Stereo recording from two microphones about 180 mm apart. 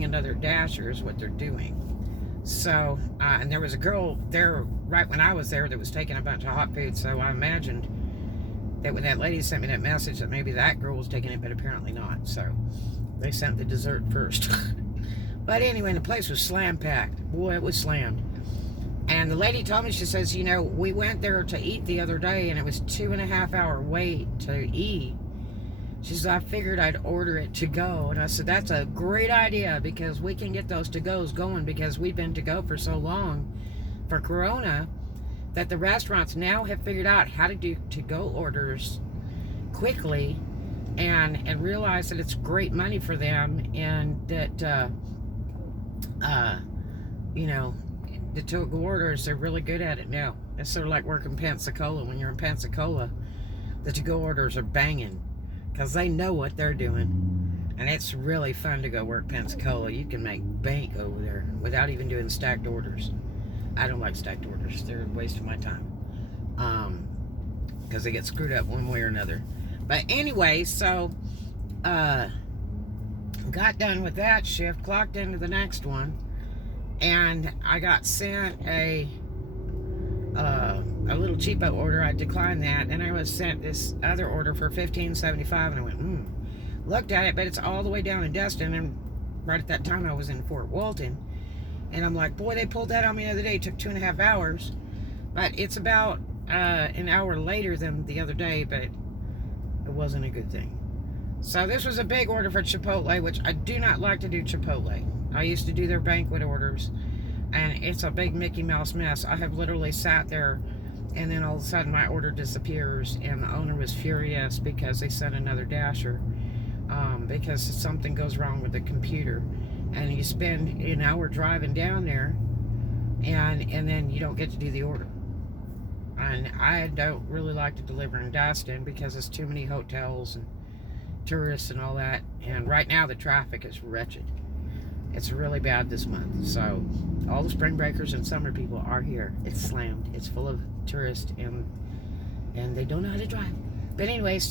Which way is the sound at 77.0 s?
30° right (ahead or behind).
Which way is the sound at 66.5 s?
30° right (ahead or behind).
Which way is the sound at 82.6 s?
30° right (ahead or behind).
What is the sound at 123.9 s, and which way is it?
Vehicle, 30° right (ahead or behind).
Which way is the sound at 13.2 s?
35° right (ahead or behind).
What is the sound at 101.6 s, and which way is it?
Speech, 35° right (ahead or behind).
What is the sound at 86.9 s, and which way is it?
Speech, 30° right (ahead or behind).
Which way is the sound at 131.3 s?
30° right (ahead or behind).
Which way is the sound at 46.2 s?
30° right (ahead or behind).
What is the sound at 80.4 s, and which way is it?
Speech, 35° right (ahead or behind).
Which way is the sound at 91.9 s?
30° right (ahead or behind).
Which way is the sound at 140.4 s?
30° right (ahead or behind).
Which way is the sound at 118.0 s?
30° right (ahead or behind).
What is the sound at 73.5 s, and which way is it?
Speech, 35° right (ahead or behind).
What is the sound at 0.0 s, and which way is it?
Speech, 30° right (ahead or behind).